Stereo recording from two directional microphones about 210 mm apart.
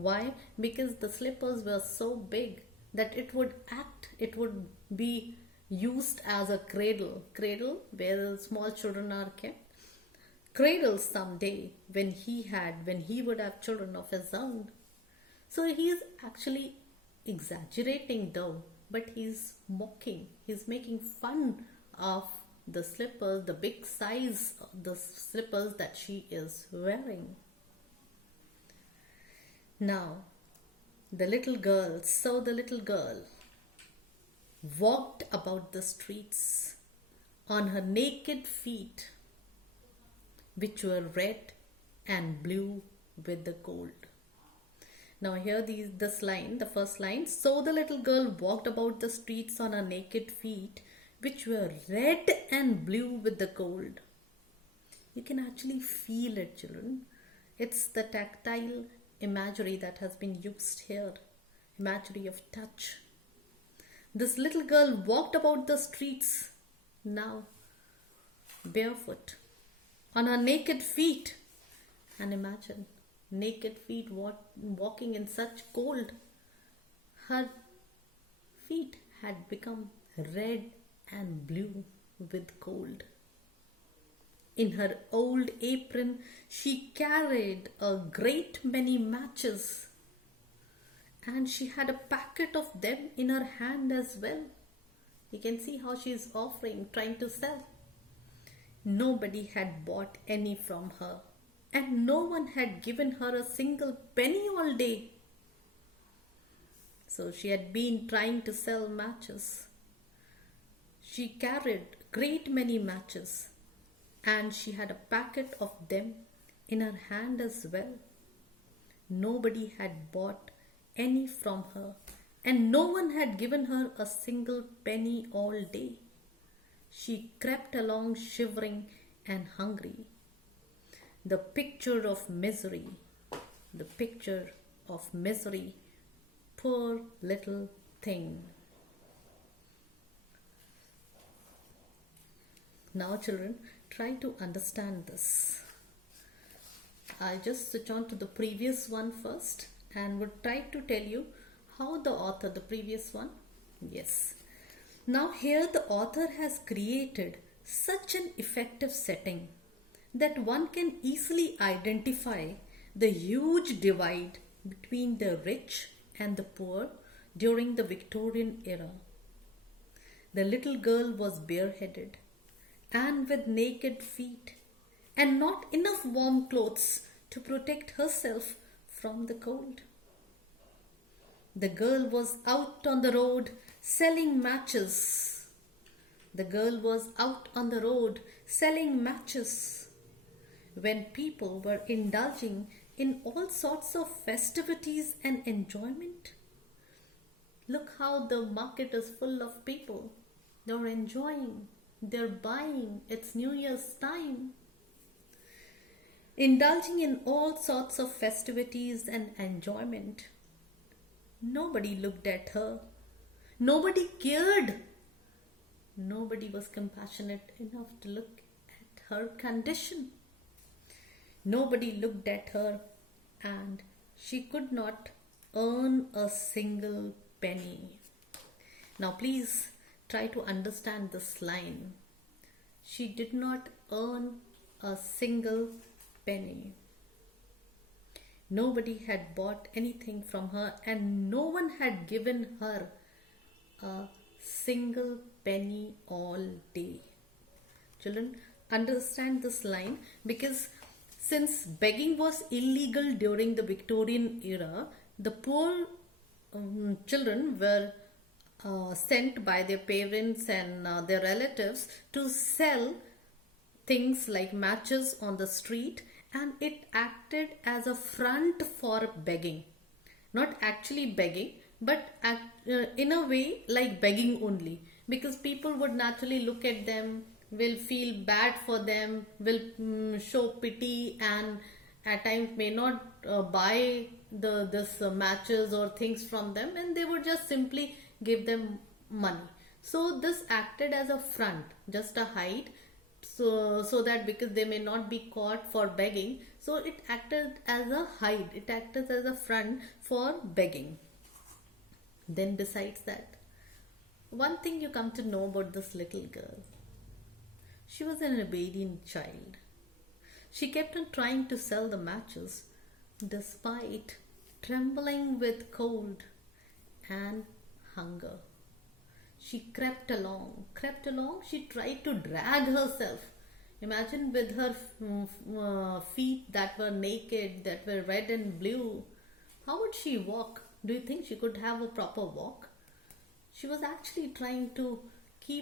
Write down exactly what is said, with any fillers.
Why? Because the slippers were so big that it would act, it would be used as a cradle, cradle where small children are kept. Cradle someday when he had, when he would have children of his own. So he is actually exaggerating though, but he's mocking, he's making fun of the slippers, the big size of the slippers that she is wearing. Now, the little girl, so the little girl walked about the streets on her naked feet, which were red and blue with the gold. Now here these, this line, the first line, so the little girl walked about the streets on her naked feet, which were red and blue with the gold. You can actually feel it, children. It's the tactile imagery that has been used here, imagery of touch. This little girl walked about the streets now barefoot on her naked feet. And imagine naked feet walk, walking in such cold. Her feet had become red and blue with gold. In her old apron, she carried a great many matches, and she had a packet of them in her hand as well. You can see how she is offering, trying to sell. Nobody had bought any from her, and no one had given her a single penny all day. So she had been trying to sell matches. She carried great many matches, and she had a packet of them in her hand as well. Nobody had bought any from her, and no one had given her a single penny all day. She crept along shivering and hungry. The picture of misery, the picture of misery, poor little thing. Now children, try to understand this. I just switch on to the previous one first and would try to tell you how the author, the previous one, yes. Now here the author has created such an effective setting that one can easily identify the huge divide between the rich and the poor during the Victorian era. The little girl was bareheaded and with naked feet, and not enough warm clothes to protect herself from the cold. The girl was out on the road selling matches. The girl was out on the road selling matches. When people were indulging in all sorts of festivities and enjoyment. Look how the market is full of people. They're enjoying, they're buying. It's New Year's time. Indulging in all sorts of festivities and enjoyment. Nobody looked at her. Nobody cared. Nobody was compassionate enough to look at her condition. Nobody looked at her, and she could not earn a single penny. Now please try to understand this line. She did not earn a single penny. Nobody had bought anything from her, and no one had given her a single penny all day. Children, understand this line, because since begging was illegal during the Victorian era, the poor um, children were uh, sent by their parents and uh, their relatives to sell things like matches on the street, and it acted as a front for begging. Not actually begging, but act, uh, in a way like begging only, because people would naturally look at them, will feel bad for them, will um, show pity, and at times may not uh, buy the this uh, matches or things from them, and they would just simply give them money. So this acted as a front, just a hide, so so that because they may not be caught for begging, so it acted as a hide, it acted as a front for begging. Then besides that, one thing you come to know about this little girl. She was an obedient child. She kept on trying to sell the matches despite trembling with cold and hunger. She crept along, crept along. She tried to drag herself. Imagine with her uh, feet that were naked, that were red and blue. How would she walk? Do you think she could have a proper walk? She was actually trying to keep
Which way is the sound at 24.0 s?
50° left (ahead or behind).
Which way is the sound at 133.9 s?
50° left (ahead or behind).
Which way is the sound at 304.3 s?
50° left (ahead or behind).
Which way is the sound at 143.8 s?
50° left (ahead or behind).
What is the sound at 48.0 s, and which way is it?
Speech, 50° left (ahead or behind).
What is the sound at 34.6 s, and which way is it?
A woman's voice, 50° left (ahead or behind).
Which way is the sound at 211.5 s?
50° left (ahead or behind).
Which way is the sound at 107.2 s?
50° left (ahead or behind).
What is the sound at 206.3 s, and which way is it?
A woman's voice, 50° left (ahead or behind).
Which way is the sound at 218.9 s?
50° left (ahead or behind).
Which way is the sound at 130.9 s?
50° left (ahead or behind).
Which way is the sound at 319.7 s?
50° left (ahead or behind).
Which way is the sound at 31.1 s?
50° left (ahead or behind).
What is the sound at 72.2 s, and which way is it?
Speech, 50° left (ahead or behind).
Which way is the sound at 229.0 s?
50° left (ahead or behind).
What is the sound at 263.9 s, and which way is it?
A woman's voice, 50° left (ahead or behind).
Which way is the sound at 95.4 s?
50° left (ahead or behind).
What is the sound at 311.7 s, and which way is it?
A woman's voice, 50° left (ahead or behind).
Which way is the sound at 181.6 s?
50° left (ahead or behind).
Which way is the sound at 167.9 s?
50° left (ahead or behind).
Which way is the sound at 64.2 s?
50° left (ahead or behind).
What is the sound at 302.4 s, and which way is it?
A woman's voice, 55° left (ahead or behind).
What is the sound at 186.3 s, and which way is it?
Speech, 50° left (ahead or behind).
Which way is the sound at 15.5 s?
50° left (ahead or behind).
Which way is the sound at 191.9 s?
50° left (ahead or behind).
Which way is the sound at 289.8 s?
50° left (ahead or behind).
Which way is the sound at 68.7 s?
50° left (ahead or behind).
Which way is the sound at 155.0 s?
50° left (ahead or behind).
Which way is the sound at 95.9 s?
50° left (ahead or behind).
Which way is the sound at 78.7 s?
50° left (ahead or behind).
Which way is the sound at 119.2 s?
50° left (ahead or behind).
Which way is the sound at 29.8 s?
50° left (ahead or behind).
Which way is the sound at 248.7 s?
50° left (ahead or behind).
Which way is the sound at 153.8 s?
40° left (ahead or behind).